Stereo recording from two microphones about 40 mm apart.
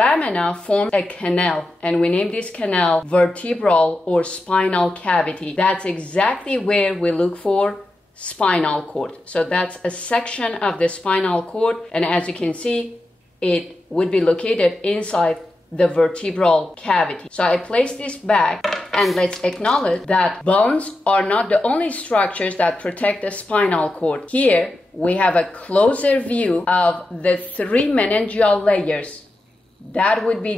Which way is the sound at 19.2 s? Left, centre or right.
Centre.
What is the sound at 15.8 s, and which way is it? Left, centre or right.
Speech, left.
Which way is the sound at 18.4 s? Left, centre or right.
Centre.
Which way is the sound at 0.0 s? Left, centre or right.
Left.